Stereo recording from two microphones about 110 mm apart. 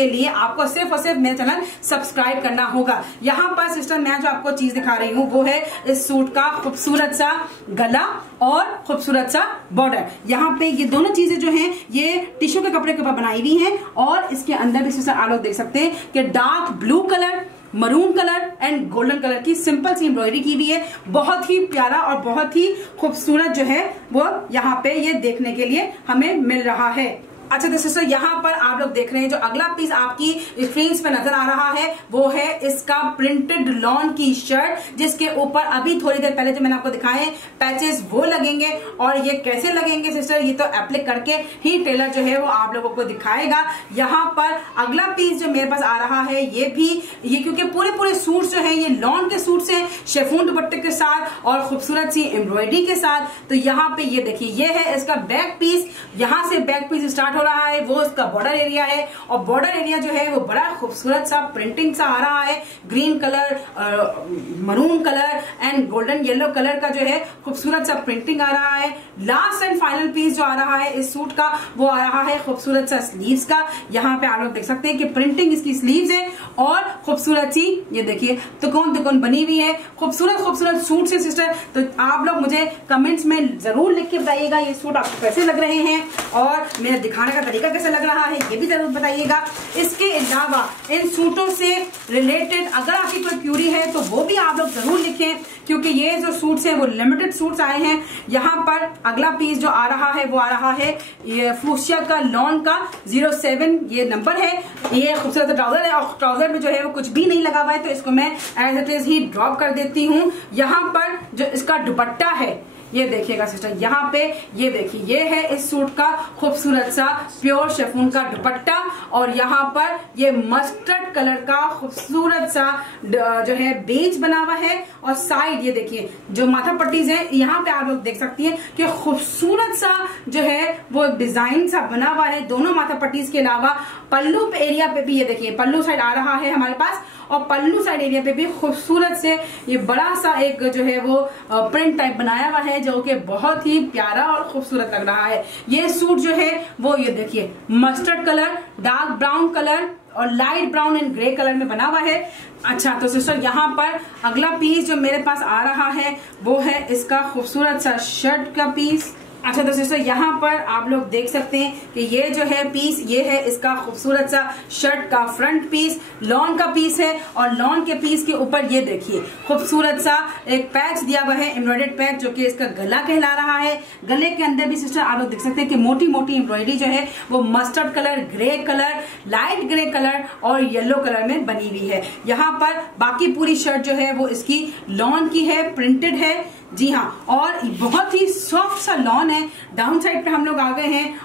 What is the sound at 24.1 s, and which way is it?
A woman's voice, 25° left (ahead or behind).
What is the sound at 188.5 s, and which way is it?
A woman's voice, 25° left (ahead or behind).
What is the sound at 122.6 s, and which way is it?
A woman's voice, 30° left (ahead or behind).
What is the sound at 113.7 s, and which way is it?
A woman's voice, 30° left (ahead or behind).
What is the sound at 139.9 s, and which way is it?
A woman's voice, 30° left (ahead or behind).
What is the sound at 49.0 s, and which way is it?
A woman's voice, 25° left (ahead or behind).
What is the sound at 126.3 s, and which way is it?
A woman's voice, 30° left (ahead or behind).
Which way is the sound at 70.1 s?
25° left (ahead or behind).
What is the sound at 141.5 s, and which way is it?
A woman's voice, 25° left (ahead or behind).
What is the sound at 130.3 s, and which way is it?
A woman's voice, 30° left (ahead or behind).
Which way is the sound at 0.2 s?
30° left (ahead or behind).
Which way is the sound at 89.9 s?
25° left (ahead or behind).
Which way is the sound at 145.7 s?
30° left (ahead or behind).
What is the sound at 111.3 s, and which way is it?
A woman's voice, 25° left (ahead or behind).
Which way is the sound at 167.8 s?
25° left (ahead or behind).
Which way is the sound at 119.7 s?
30° left (ahead or behind).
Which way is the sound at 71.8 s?
25° left (ahead or behind).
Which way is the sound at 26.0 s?
30° left (ahead or behind).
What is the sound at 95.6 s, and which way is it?
A woman's voice, 25° left (ahead or behind).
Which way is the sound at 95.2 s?
25° left (ahead or behind).